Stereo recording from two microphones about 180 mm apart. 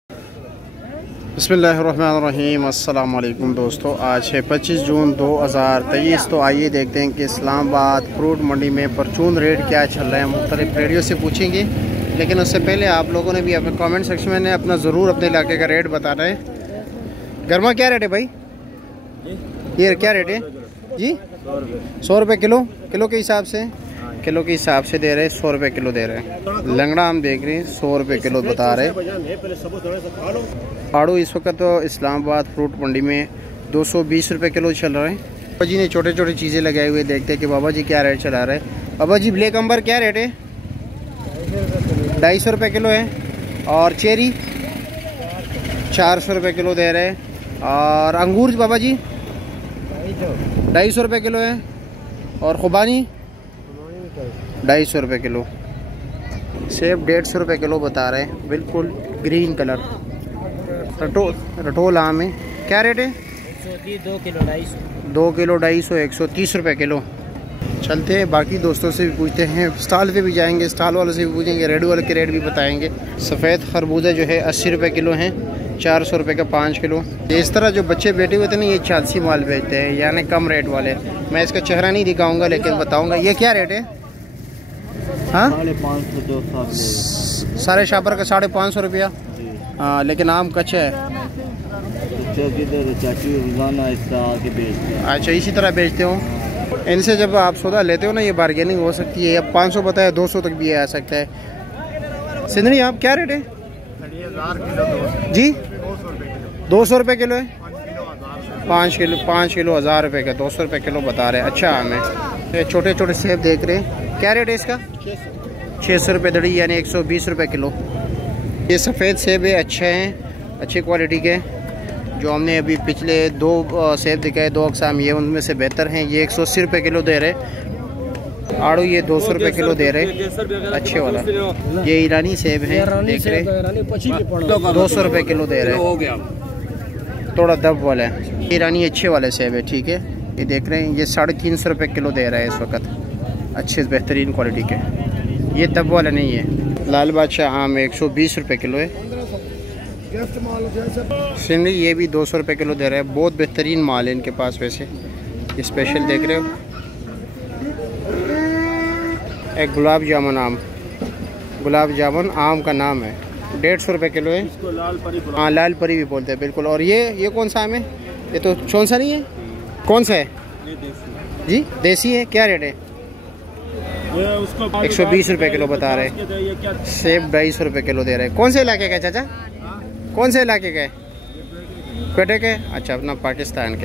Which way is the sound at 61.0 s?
15° right (ahead or behind).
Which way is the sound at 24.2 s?
10° right (ahead or behind).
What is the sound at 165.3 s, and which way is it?
Speech, 10° right (ahead or behind).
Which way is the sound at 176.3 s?
30° right (ahead or behind).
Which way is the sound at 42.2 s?
20° right (ahead or behind).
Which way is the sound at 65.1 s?
15° right (ahead or behind).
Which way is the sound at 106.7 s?
20° right (ahead or behind).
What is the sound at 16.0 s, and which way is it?
Speech, 10° left (ahead or behind).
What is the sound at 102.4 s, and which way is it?
Speech, 15° right (ahead or behind).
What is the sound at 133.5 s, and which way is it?
Speech, 50° left (ahead or behind).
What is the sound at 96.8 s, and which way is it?
Speech, 5° right (ahead or behind).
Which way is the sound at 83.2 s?
20° right (ahead or behind).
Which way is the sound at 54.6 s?
25° right (ahead or behind).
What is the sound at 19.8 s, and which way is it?
Speech, 15° right (ahead or behind).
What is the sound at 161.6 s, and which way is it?
Speech, 15° right (ahead or behind).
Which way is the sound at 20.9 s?
20° right (ahead or behind).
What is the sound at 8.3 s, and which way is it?
Speech, 10° right (ahead or behind).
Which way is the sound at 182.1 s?
10° right (ahead or behind).